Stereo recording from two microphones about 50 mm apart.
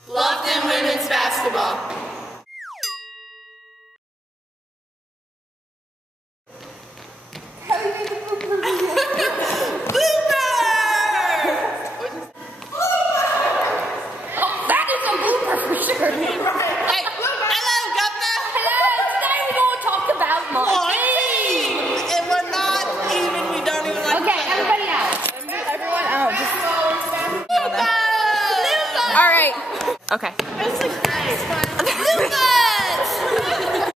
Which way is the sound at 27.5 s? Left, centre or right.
Centre.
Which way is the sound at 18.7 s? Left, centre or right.
Right.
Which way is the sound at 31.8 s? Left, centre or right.
Centre.